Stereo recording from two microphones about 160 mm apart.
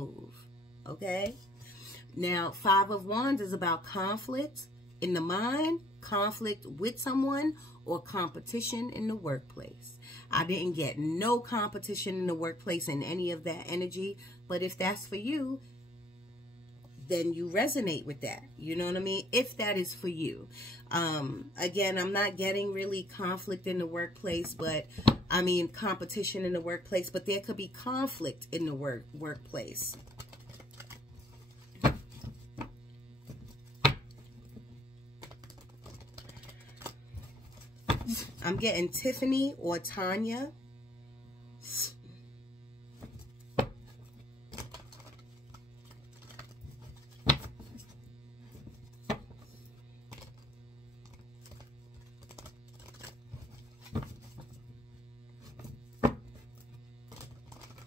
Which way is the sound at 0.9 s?
5° left (ahead or behind).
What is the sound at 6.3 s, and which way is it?
Speech, 20° left (ahead or behind).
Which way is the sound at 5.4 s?
65° left (ahead or behind).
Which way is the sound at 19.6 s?
20° left (ahead or behind).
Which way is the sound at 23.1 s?
15° left (ahead or behind).